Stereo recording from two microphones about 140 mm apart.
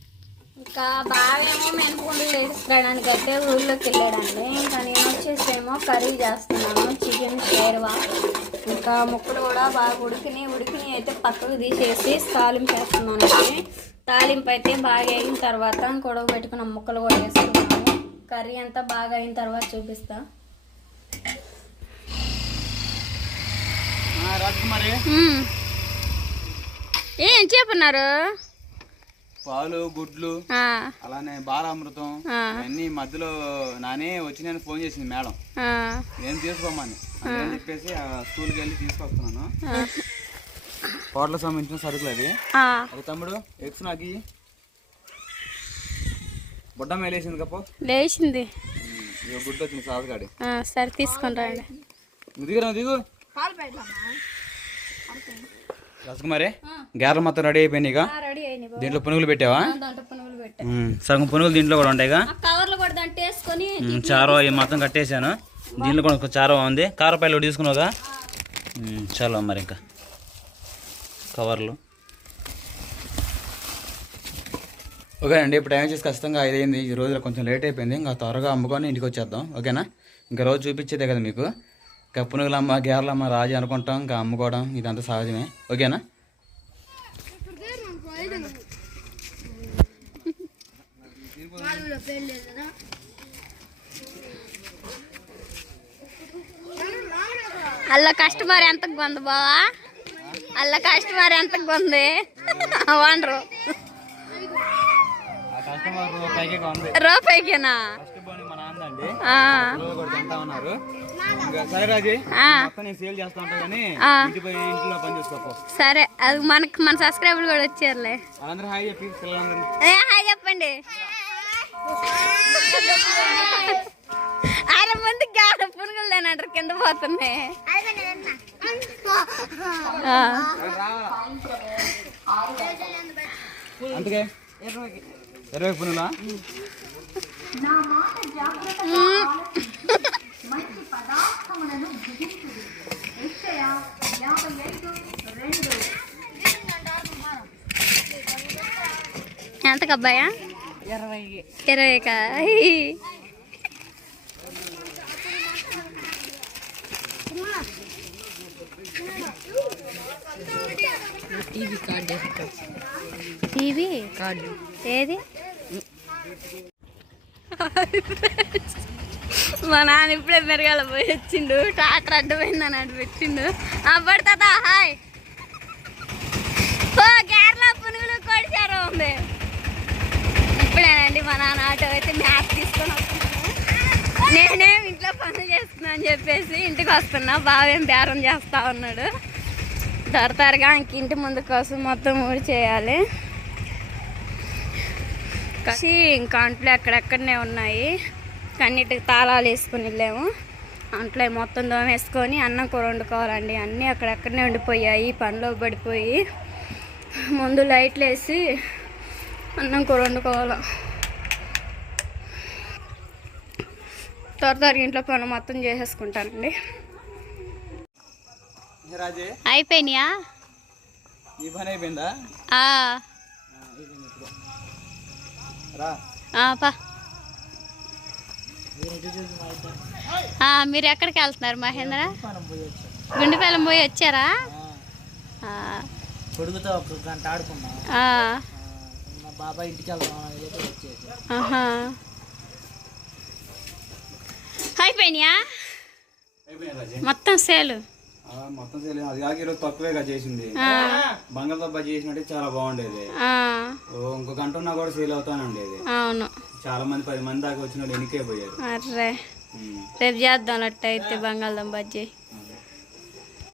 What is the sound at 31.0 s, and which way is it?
Speech, 10° left (ahead or behind).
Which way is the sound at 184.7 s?
5° left (ahead or behind).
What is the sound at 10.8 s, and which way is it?
Speech, 40° left (ahead or behind).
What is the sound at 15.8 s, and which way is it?
Child singing, 30° left (ahead or behind).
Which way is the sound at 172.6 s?
15° right (ahead or behind).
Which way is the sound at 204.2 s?
10° right (ahead or behind).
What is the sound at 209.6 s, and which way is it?
Speech, 10° left (ahead or behind).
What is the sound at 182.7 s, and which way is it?
A woman's voice, centre (ahead or behind).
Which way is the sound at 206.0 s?
15° right (ahead or behind).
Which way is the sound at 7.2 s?
35° left (ahead or behind).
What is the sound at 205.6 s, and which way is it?
Speech, centre (ahead or behind).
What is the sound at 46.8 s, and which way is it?
Speech, 5° left (ahead or behind).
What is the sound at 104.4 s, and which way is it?
Children playing, 65° left (ahead or behind).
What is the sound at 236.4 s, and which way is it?
Speech, 15° right (ahead or behind).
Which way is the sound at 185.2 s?
20° left (ahead or behind).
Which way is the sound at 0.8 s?
30° left (ahead or behind).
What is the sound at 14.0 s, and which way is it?
Speech, 55° left (ahead or behind).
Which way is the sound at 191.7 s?
Centre (ahead or behind).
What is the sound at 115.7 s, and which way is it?
A woman's voice, 10° right (ahead or behind).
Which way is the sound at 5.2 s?
30° left (ahead or behind).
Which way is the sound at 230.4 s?
5° right (ahead or behind).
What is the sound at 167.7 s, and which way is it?
Vehicle, 15° right (ahead or behind).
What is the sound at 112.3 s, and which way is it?
Speech, 10° right (ahead or behind).